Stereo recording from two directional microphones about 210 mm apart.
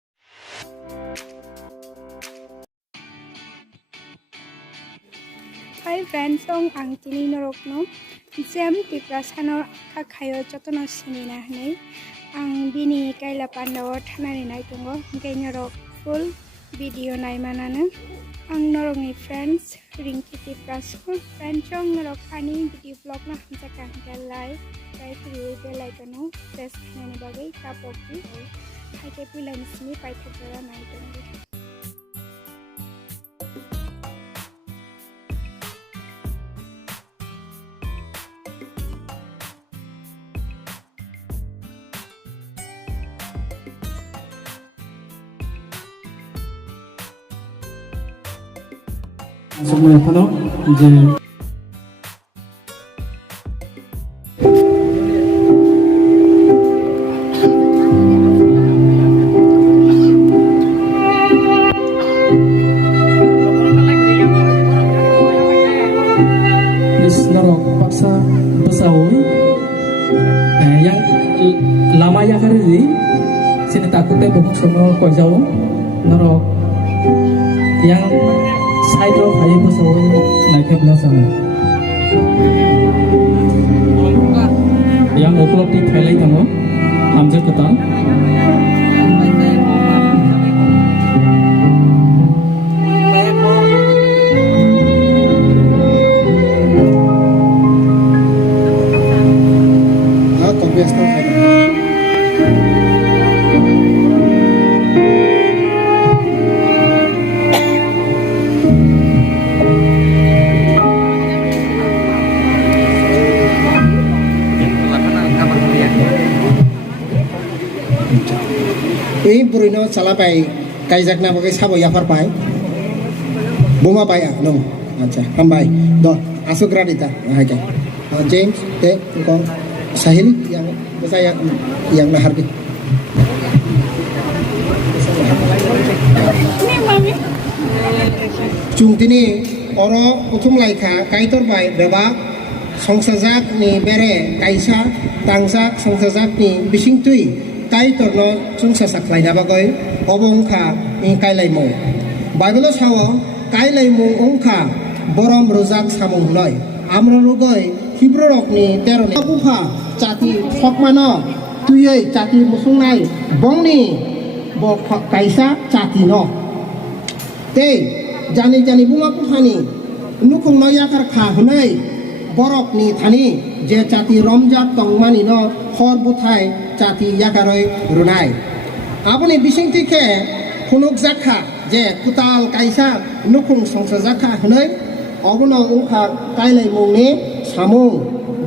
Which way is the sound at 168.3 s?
20° right (ahead or behind).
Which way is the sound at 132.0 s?
50° right (ahead or behind).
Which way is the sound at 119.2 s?
50° right (ahead or behind).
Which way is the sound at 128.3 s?
50° right (ahead or behind).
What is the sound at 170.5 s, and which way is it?
A man's voice, 35° right (ahead or behind).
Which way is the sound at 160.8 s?
5° right (ahead or behind).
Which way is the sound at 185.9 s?
5° right (ahead or behind).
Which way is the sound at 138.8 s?
50° right (ahead or behind).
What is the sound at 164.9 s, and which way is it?
A woman's voice, centre (ahead or behind).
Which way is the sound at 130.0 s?
50° right (ahead or behind).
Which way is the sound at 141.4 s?
50° right (ahead or behind).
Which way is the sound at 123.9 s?
55° right (ahead or behind).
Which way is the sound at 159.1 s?
15° right (ahead or behind).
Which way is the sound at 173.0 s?
50° right (ahead or behind).